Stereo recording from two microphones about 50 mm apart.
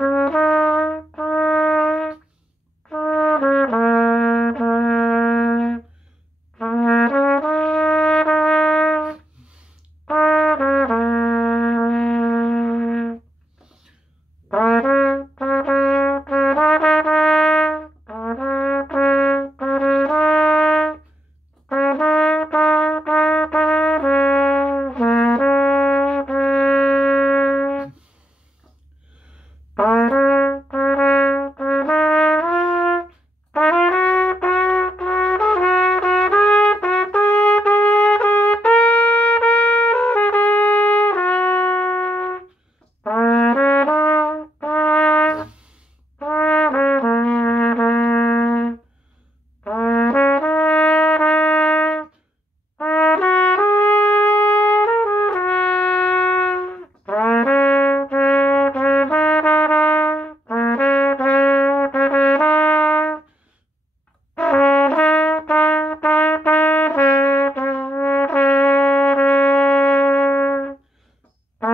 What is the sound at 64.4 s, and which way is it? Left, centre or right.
Brass instrument, left.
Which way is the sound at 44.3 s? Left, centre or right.
Left.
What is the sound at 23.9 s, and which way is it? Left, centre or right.
Brass instrument, left.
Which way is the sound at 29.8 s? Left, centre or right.
Centre.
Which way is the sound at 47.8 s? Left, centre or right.
Left.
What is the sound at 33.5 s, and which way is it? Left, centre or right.
Trumpet, left.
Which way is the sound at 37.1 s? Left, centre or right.
Left.